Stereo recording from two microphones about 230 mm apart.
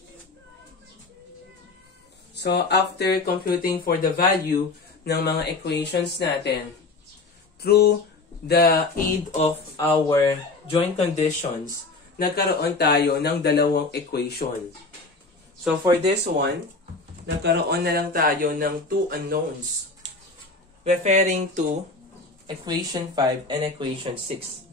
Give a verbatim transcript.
So, after computing for the value ng mga equations natin, through the aid of our joint conditions, nagkaroon tayo ng dalawang equation. So, for this one, nagkaroon na lang tayo ng two unknowns referring to equation five and equation six.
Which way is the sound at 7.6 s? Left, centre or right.
Left.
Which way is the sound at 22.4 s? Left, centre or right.
Centre.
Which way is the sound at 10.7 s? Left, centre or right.
Left.